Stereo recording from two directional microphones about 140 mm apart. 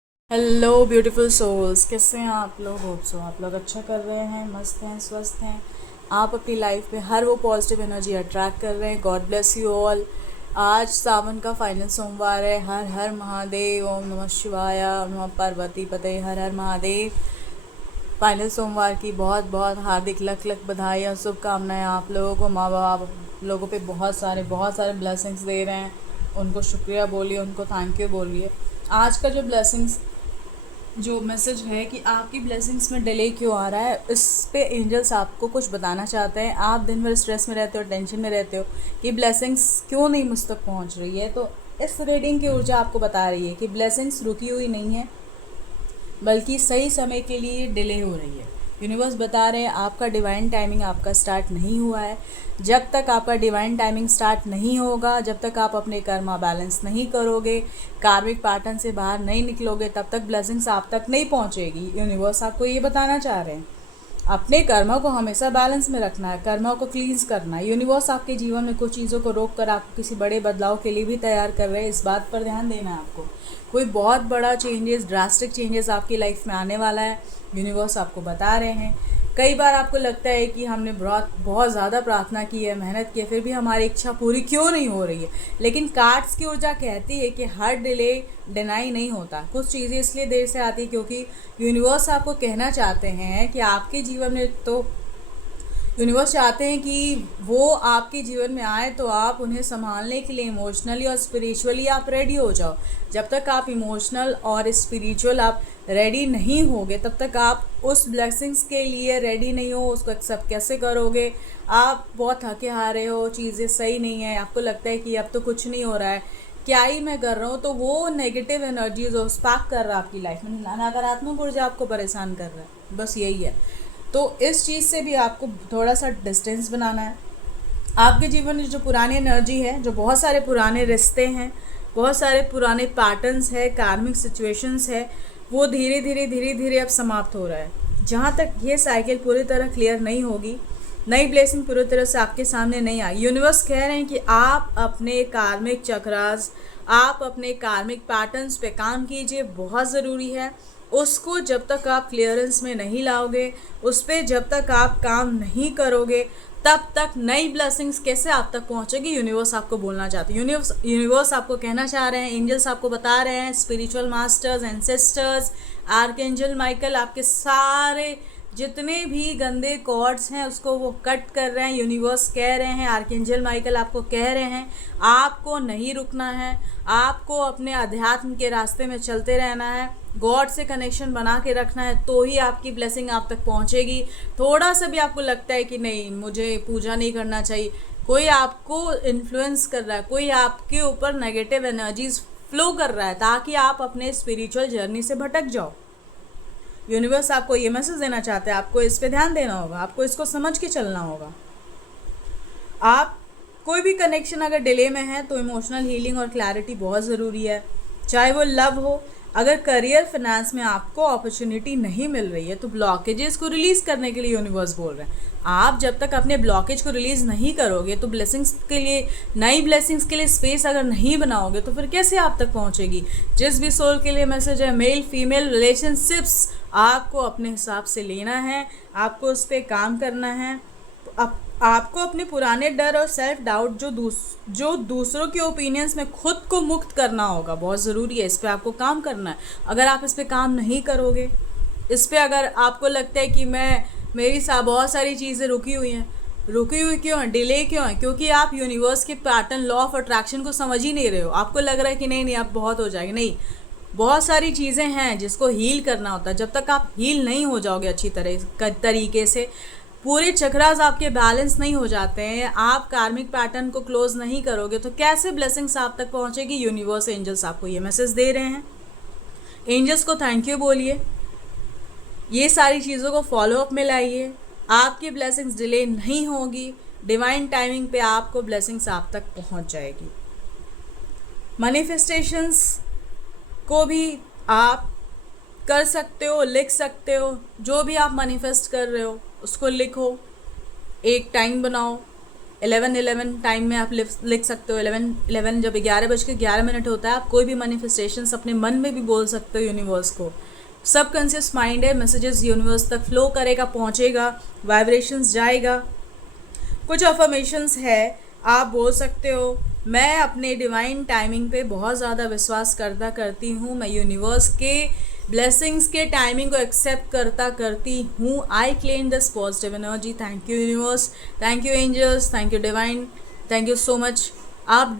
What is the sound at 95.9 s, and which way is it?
Speech, 20° right (ahead or behind).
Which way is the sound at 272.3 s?
Centre (ahead or behind).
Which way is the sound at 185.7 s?
5° right (ahead or behind).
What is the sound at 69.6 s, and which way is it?
Speech, 25° right (ahead or behind).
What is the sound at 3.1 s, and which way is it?
Speech, 30° right (ahead or behind).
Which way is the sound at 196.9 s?
10° right (ahead or behind).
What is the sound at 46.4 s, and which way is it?
A woman's voice, 25° right (ahead or behind).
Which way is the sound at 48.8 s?
60° right (ahead or behind).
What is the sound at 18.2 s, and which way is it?
A woman's voice, 15° right (ahead or behind).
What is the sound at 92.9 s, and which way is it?
Speech, 20° right (ahead or behind).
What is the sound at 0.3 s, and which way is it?
A woman's voice, 5° right (ahead or behind).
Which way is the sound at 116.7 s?
20° right (ahead or behind).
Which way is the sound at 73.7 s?
20° right (ahead or behind).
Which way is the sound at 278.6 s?
5° right (ahead or behind).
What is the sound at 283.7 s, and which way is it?
A woman's voice, 5° right (ahead or behind).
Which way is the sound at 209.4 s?
10° right (ahead or behind).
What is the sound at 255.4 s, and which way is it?
A woman's voice, 5° right (ahead or behind).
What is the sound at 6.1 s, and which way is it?
A woman's voice, 25° right (ahead or behind).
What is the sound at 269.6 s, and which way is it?
A woman's voice, centre (ahead or behind).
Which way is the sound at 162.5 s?
5° right (ahead or behind).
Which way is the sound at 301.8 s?
10° right (ahead or behind).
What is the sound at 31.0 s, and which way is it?
A woman's voice, 90° right.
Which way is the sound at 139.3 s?
10° right (ahead or behind).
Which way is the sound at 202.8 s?
10° right (ahead or behind).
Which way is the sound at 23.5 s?
20° right (ahead or behind).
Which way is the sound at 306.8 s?
10° right (ahead or behind).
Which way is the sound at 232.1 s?
10° right (ahead or behind).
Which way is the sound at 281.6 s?
5° right (ahead or behind).